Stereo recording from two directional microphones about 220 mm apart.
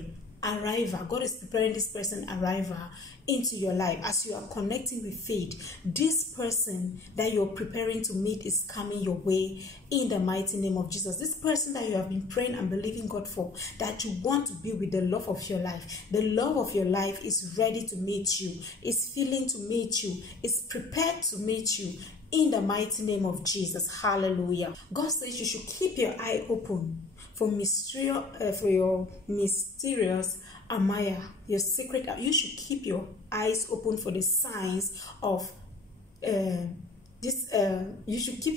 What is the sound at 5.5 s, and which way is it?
Speech, 15° left (ahead or behind).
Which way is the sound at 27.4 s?
15° left (ahead or behind).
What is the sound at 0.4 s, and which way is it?
Speech, 15° left (ahead or behind).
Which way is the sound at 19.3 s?
15° left (ahead or behind).